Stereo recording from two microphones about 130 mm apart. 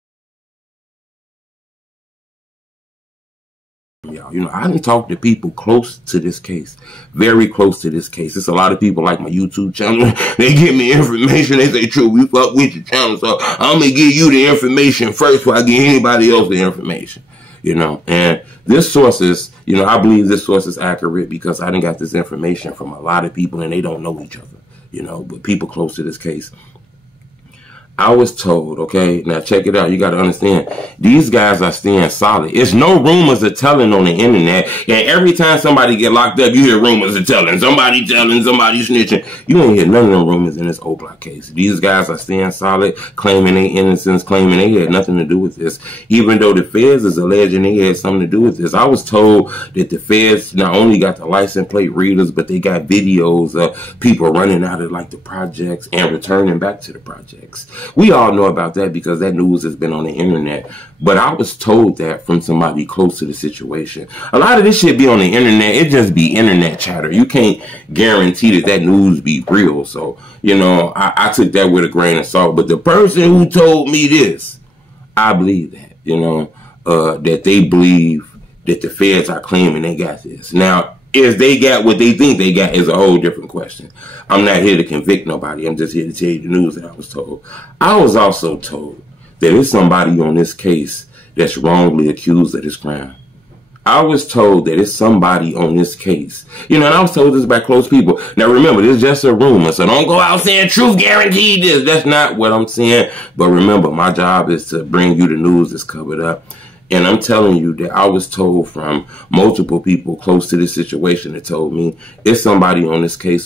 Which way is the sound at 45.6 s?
15° left (ahead or behind).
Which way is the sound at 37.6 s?
Centre (ahead or behind).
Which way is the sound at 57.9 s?
10° left (ahead or behind).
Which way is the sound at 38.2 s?
15° left (ahead or behind).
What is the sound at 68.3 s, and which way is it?
Speech, 10° left (ahead or behind).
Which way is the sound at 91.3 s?
10° left (ahead or behind).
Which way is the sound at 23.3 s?
10° left (ahead or behind).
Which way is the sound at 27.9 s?
10° left (ahead or behind).